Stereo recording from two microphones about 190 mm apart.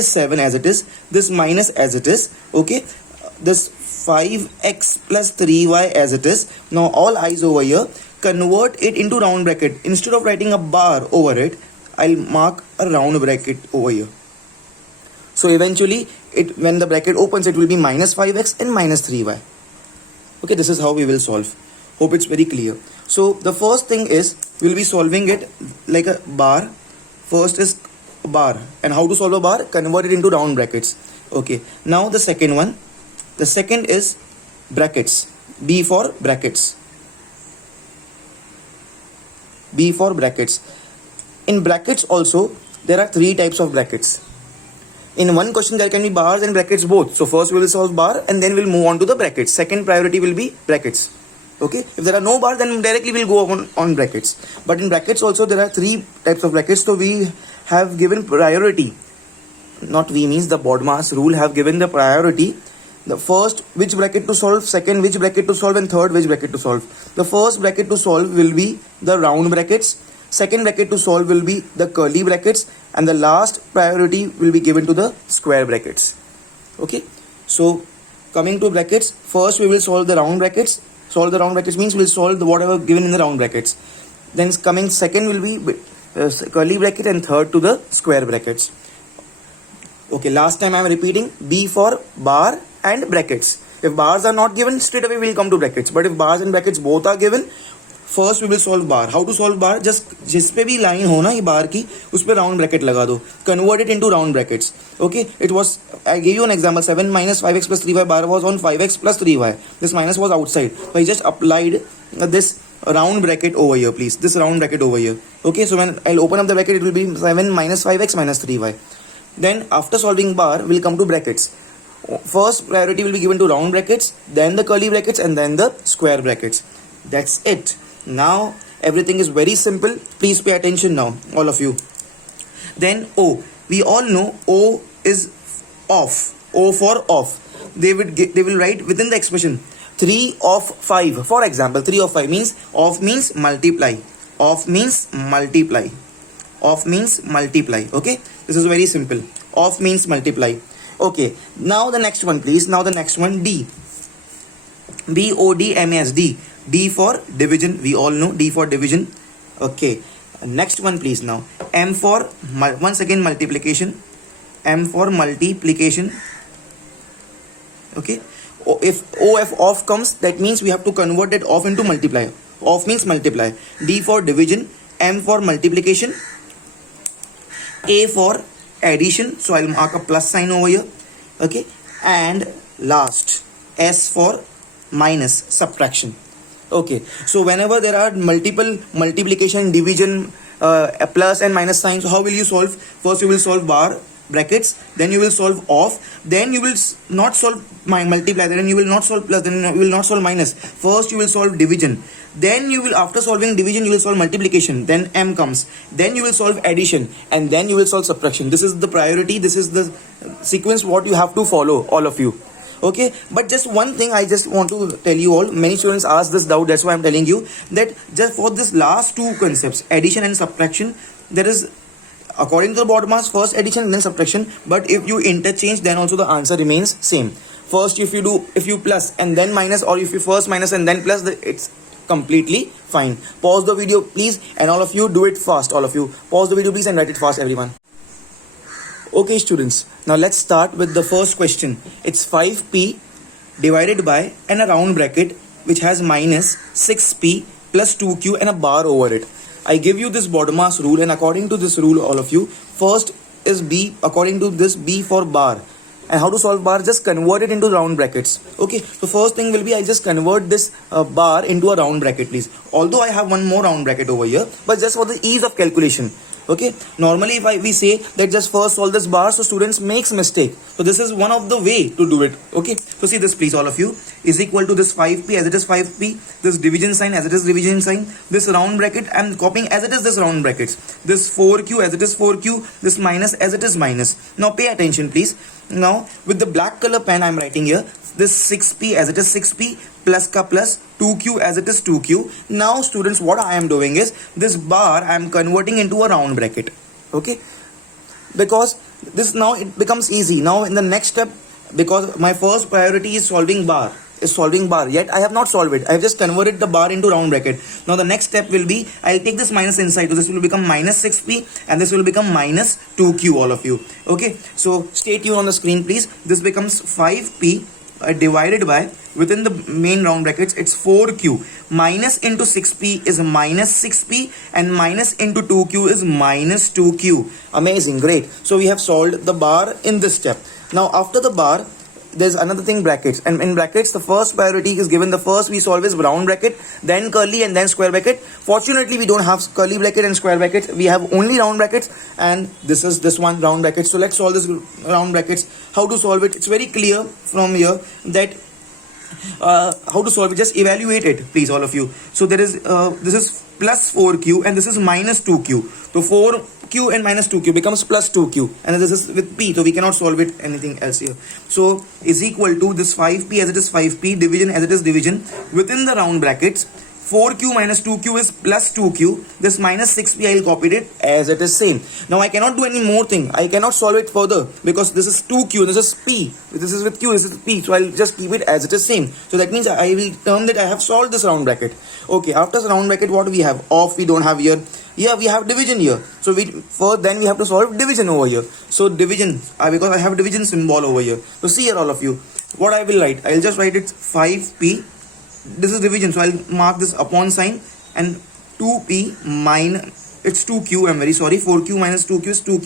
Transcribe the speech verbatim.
seven as it is, this minus as it is, okay, this five x plus three y as it is. Now all i's over here, convert it into round bracket. Instead of writing a bar over it, I'll mark a round bracket over here. So eventually it, when the bracket opens, it will be minus five x and minus three y. Okay, this is how we will solve. Hope it's very clear. So the first thing is, we'll be solving it like a bar. First is a bar, and how to solve a bar? Convert it into round brackets. Okay, now the second one, the second is brackets. B for brackets. B for brackets. In brackets also, there are three types of brackets. In one question, there can be bars and brackets both. So first we will solve bar and then we'll move on to the brackets. Second priority will be brackets. Okay, if there are no bars, then directly we'll go on, on brackets. But in brackets also, there are three types of brackets. So we have given priority. Not we means the BODMAS rule have given the priority. The first, which bracket to solve, second, which bracket to solve, and third, which bracket to solve. The first bracket to solve will be the round brackets. Second bracket to solve will be the curly brackets. And the last priority will be given to the square brackets. Okay. So coming to brackets, first we will solve the round brackets. Solve the round brackets means we'll solve the whatever given in the round brackets. Then coming second will be uh, curly bracket and third to the square brackets. Okay, last time I am repeating, B for bar and brackets. If bars are not given, straight away we will come to brackets. But if bars and brackets both are given, first we will solve bar. How to solve bar? Just जिस पे भी line हो ना ये bar की, उस पे round bracket लगा दो. Convert it into round brackets. Okay, it was, I gave you an example. seven minus five x plus three y bar was on five x plus three y. This minus was outside. So I just applied this round bracket over here, please. This round bracket over here. Okay, so when I'll open up the bracket, it will be seven minus five x minus three y. Then after solving bar, we'll come to brackets. First priority will be given to round brackets, then the curly brackets, and then the square brackets. That's it. Now everything is very simple. Please pay attention now, all of you. Then O. We all know O is off. O for off. They would get, they will write within the expression three of five. For example, three of five means off means multiply. Off means multiply. Off means multiply. Okay, this is very simple. Off means multiply. Okay, now the next one, please. Now the next one, D. B O D M A S. D. D for division. We all know D for division. Okay, next one, please. Now M for once again multiplication. M for multiplication. Okay, if O F off comes, that means we have to convert it off into multiply. Off means multiply. D for division. M for multiplication. A for addition. So I'll mark a plus sign over here. Okay, and last S for minus, subtraction. Okay, so whenever there are multiple multiplication, division, uh, a plus and minus signs, how will you solve? First you will solve bar, brackets, then you will solve off, then you will not solve my multiply, then you will not solve plus, then you will not solve minus. First you will solve division, then you will, after solving division, you will solve multiplication, then M comes, then you will solve addition, and then you will solve subtraction. This is the priority, this is the sequence what you have to follow, all of you. Okay, but just one thing I just want to tell you all. Many students ask this doubt, that's why I'm telling you that just for this last two concepts, addition and subtraction, there is, according to the BODMAS, first addition then subtraction, but if you interchange, then also the answer remains same. First, if you do, if you plus and then minus, or if you first minus and then plus, it's completely fine. Pause the video please, and all of you do it fast. All of you pause the video please and write it fast, everyone. Okay students, now let's start with the first question. It's five p divided by and a round bracket which has minus six p plus two q and a bar over it. I give you this BODMAS rule, and according to this rule, all of you, first is B, according to this B for bar. And how to solve bar? Just convert it into round brackets. Okay, so first thing will be I just convert this uh, bar into a round bracket please. Although I have one more round bracket over here, but just for the ease of calculation. Okay, normally if I we say that just first solve this bar, so students makes mistake. So this is one of the way to do it. Okay, so see this please, all of you, is equal to this five p as it is five p, this division sign as it is division sign, this round bracket I'm copying as it is this round brackets, this four q as it is four q, this minus as it is minus. Now pay attention please. Now with the black color pen I'm writing here this six p as it is six p plus ka plus two q as it is two q. Now students, what I am doing is this bar I am converting into a round bracket. Okay, because this now it becomes easy. Now in the next step, because my first priority is solving bar is solving bar, yet I have not solved it. I have just converted the bar into round bracket. Now the next step will be I'll take this minus inside, so this will become minus six p and this will become minus two q, all of you. Okay, so stay tuned on the screen please. This becomes five p uh, divided by, within the main round brackets, it's four q, minus into six p is minus six p, and minus into two q is minus two q. Amazing, great. So we have solved the bar in this step. Now after the bar, there's another thing, brackets, and in brackets the first priority is given. The first we solve is round bracket, then curly, and then square bracket. Fortunately we don't have curly bracket and square brackets, we have only round brackets, and this is this one round bracket. So let's solve this round brackets. How to solve it? It's very clear from here that uh, how to solve it. Just evaluate it please, all of you. So there is uh, this is plus four q and this is minus two q. So four q and minus two q becomes plus two q, and this is with p, so we cannot solve it anything else here. So is equal to this five p as it is five p, division as it is division, within the round brackets four q minus two q is plus two q, this minus six p I'll copy it as it is same. Now I cannot do any more thing, I cannot solve it further because this is two q, this is p, this is with q, this is p, so I'll just keep it as it is same. So that means I will term that I have solved this round bracket. Okay, after round bracket what we have? Off we don't have here. Here we have division here, so we for then we have to solve division over here. So division, uh, because I have division symbol over here. So see here, all of you, what I will write, I'll just write it five p, this is division, so I'll mark this upon sign, and two p minus, it's two q, I'm very sorry, four q minus two q is two q,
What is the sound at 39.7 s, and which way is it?
Speech, 25° right (ahead or behind).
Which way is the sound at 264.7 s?
15° right (ahead or behind).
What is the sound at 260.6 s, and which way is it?
Speech, 20° right (ahead or behind).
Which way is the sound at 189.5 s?
20° right (ahead or behind).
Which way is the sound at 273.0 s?
45° right (ahead or behind).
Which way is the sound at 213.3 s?
30° right (ahead or behind).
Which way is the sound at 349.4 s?
25° right (ahead or behind).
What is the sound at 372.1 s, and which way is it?
Speech, 35° right (ahead or behind).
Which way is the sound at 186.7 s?
25° right (ahead or behind).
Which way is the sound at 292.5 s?
20° right (ahead or behind).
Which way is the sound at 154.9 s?
50° right (ahead or behind).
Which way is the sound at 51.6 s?
15° right (ahead or behind).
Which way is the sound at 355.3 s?
50° right (ahead or behind).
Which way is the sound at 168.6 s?
35° right (ahead or behind).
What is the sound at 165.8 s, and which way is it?
Speech, 50° right (ahead or behind).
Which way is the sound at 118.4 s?
20° right (ahead or behind).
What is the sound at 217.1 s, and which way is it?
A man's voice, 30° right (ahead or behind).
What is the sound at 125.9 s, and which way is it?
Speech, 30° right (ahead or behind).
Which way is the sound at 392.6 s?
35° right (ahead or behind).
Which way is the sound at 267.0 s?
35° right (ahead or behind).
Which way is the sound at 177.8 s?
45° right (ahead or behind).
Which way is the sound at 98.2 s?
35° right (ahead or behind).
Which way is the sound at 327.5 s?
30° right (ahead or behind).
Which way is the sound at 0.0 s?
35° right (ahead or behind).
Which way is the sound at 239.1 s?
25° right (ahead or behind).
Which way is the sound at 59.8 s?
20° right (ahead or behind).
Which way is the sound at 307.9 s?
35° right (ahead or behind).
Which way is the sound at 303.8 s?
25° right (ahead or behind).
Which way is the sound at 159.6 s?
35° right (ahead or behind).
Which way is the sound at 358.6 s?
35° right (ahead or behind).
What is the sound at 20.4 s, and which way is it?
A woman's voice, 25° right (ahead or behind).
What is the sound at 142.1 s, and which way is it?
A man's voice, 30° right (ahead or behind).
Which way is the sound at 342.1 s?
25° right (ahead or behind).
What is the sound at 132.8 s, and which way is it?
A man's voice, 50° right (ahead or behind).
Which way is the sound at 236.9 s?
20° right (ahead or behind).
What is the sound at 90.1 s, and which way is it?
Speech, 35° right (ahead or behind).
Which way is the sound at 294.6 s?
55° right (ahead or behind).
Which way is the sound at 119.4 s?
35° right (ahead or behind).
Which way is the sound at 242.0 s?
25° right (ahead or behind).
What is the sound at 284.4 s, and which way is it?
Speech, 50° right (ahead or behind).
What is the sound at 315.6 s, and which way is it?
A man's voice, 40° right (ahead or behind).